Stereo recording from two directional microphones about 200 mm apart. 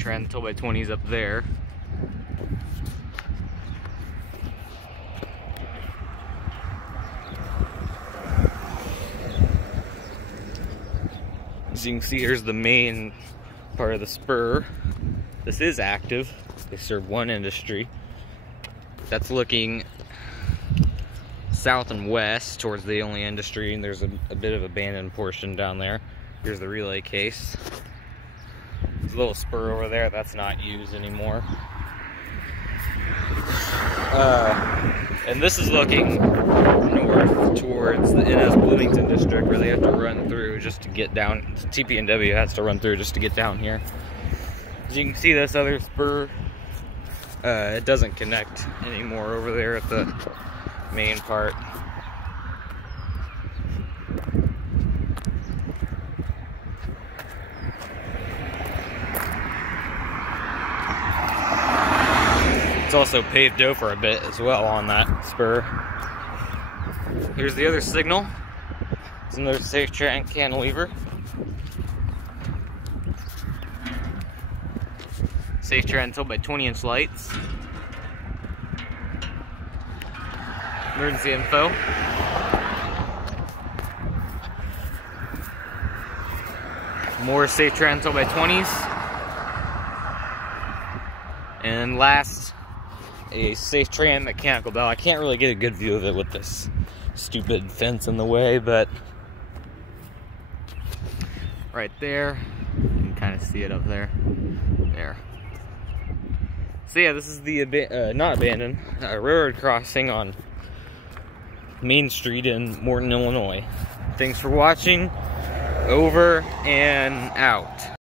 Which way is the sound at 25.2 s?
30° left (ahead or behind).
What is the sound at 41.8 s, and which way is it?
Speech, 15° left (ahead or behind).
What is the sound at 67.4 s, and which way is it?
Speech, 5° left (ahead or behind).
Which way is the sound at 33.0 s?
35° left (ahead or behind).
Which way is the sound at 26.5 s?
10° left (ahead or behind).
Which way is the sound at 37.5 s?
5° left (ahead or behind).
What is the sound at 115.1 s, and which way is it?
Vehicle, 40° right (ahead or behind).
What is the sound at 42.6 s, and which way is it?
Speech, 20° left (ahead or behind).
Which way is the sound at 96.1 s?
30° left (ahead or behind).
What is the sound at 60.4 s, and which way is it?
Vehicle, centre (ahead or behind).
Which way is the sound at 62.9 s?
10° left (ahead or behind).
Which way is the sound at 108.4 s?
15° left (ahead or behind).